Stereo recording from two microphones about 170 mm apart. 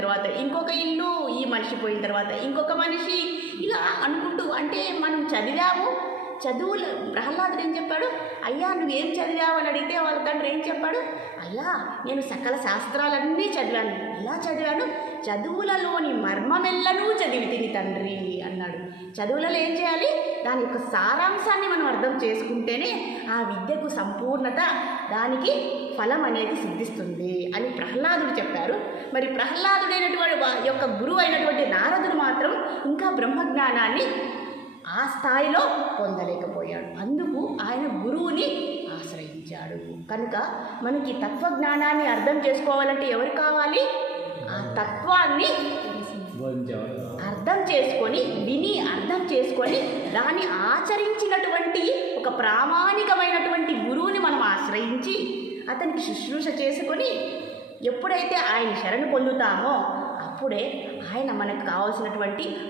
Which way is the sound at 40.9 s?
30° left (ahead or behind).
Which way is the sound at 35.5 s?
30° left (ahead or behind).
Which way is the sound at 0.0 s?
30° left (ahead or behind).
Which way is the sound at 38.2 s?
25° left (ahead or behind).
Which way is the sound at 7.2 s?
30° left (ahead or behind).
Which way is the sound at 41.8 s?
30° left (ahead or behind).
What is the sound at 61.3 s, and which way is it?
A woman's voice, 25° left (ahead or behind).